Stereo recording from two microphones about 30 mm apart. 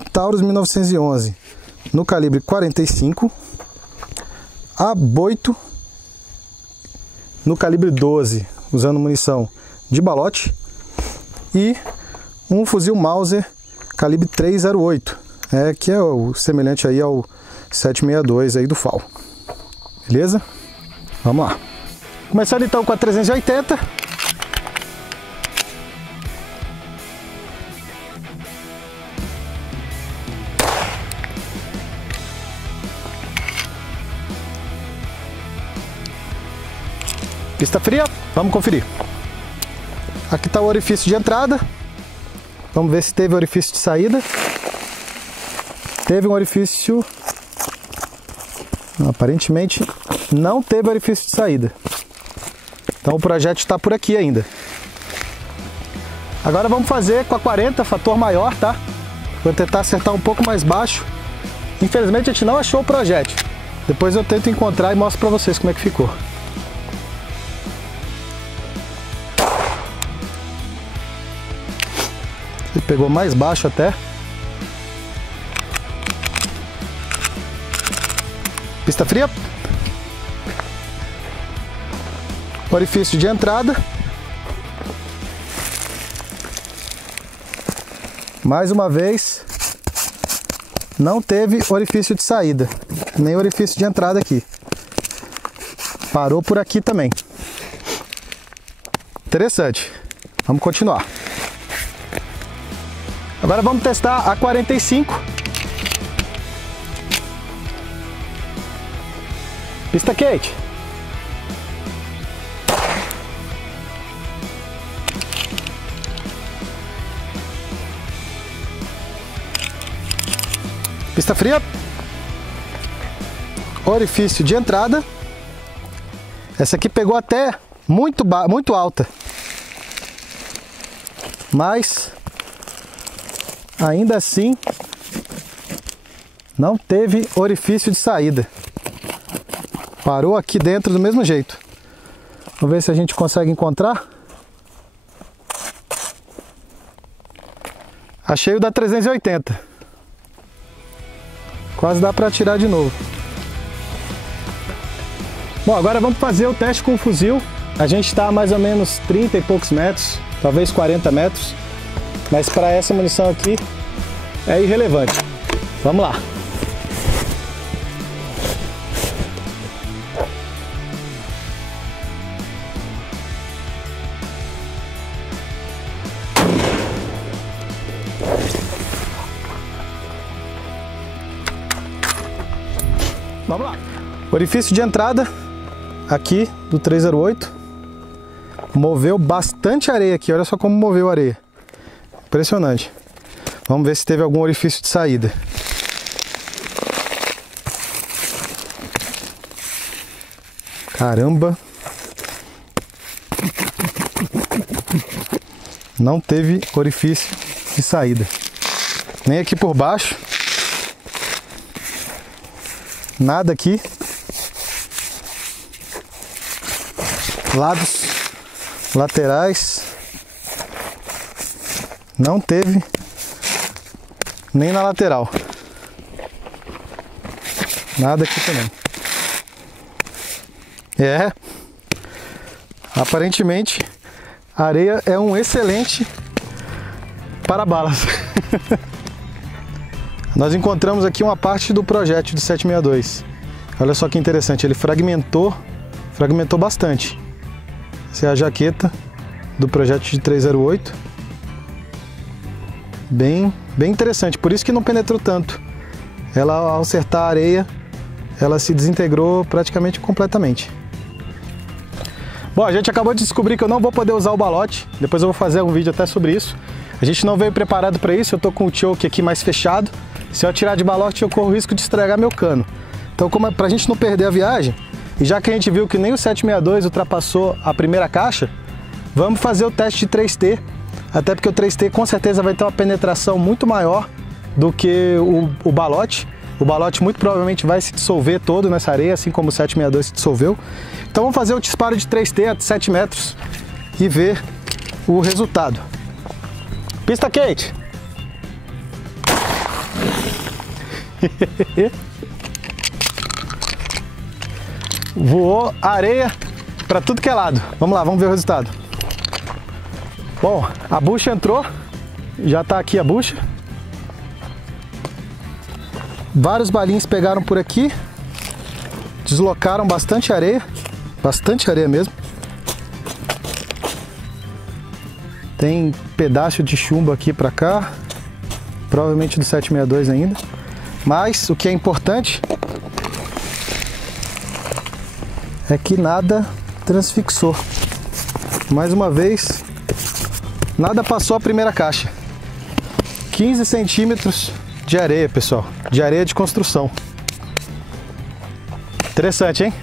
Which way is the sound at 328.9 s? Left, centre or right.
Right.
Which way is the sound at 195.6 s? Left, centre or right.
Centre.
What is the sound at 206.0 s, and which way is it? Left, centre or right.
Speech, right.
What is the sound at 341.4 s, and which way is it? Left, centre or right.
Speech, centre.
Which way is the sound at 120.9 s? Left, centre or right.
Centre.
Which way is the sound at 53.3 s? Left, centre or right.
Centre.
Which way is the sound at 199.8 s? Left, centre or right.
Right.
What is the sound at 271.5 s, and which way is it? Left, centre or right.
Speech, left.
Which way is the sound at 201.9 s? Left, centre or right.
Centre.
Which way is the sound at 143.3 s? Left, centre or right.
Right.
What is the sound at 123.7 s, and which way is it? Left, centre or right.
Speech, centre.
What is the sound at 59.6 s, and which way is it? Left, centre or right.
Speech, centre.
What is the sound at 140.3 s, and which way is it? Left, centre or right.
Speech, right.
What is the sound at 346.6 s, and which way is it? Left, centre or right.
Speech, centre.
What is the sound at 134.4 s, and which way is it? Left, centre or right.
Speech, right.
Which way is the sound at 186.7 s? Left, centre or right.
Centre.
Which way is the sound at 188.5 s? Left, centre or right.
Centre.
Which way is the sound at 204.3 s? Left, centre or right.
Right.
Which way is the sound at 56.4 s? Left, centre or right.
Left.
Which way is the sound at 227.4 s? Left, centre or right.
Centre.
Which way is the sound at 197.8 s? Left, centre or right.
Right.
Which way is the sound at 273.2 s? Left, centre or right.
Right.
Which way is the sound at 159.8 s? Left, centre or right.
Right.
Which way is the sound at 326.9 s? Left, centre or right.
Centre.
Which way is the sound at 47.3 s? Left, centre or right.
Centre.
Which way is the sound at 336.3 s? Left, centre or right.
Right.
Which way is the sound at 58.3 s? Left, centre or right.
Centre.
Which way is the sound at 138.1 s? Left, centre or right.
Right.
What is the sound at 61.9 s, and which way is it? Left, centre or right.
Speech, left.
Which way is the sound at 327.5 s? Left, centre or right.
Right.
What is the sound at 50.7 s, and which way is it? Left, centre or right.
Speech, right.